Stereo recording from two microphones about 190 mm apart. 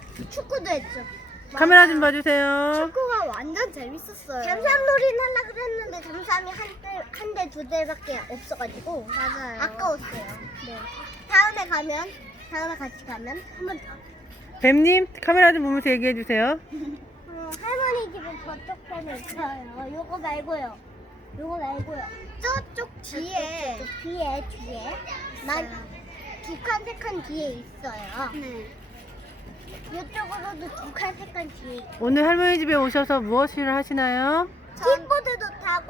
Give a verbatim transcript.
축구도 했죠. 카메라 좀 봐주세요. 축구가 완전 재밌었어요. 잠수함놀이는 하려고 그랬는데 잠수함이 한 대, 한 대, 두 대밖에 없어가지고 맞아요. 아까웠어요. 네. 다음에 가면, 다음에 같이 가면 한 번 더. 뱀님 카메라 좀 보면서 얘기해주세요. 어, 할머니 집은 저쪽 편에 있어요. 요거 말고요. 요거 말고요. 저쪽 뒤에, 저쪽 뒤에, 뒤에. 난 두 칸, 세 칸 뒤에 있어요. 네. 이쪽으로도 두 칸, 세 칸 뒤에 있어요. 오늘 할머니 집에 오셔서 무엇을 하시나요? 킥보드도 타고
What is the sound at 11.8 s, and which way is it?
A child's voice, 25° left (ahead or behind).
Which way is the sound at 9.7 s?
20° left (ahead or behind).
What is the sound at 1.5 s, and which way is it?
Speech, 15° left (ahead or behind).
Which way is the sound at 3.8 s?
10° left (ahead or behind).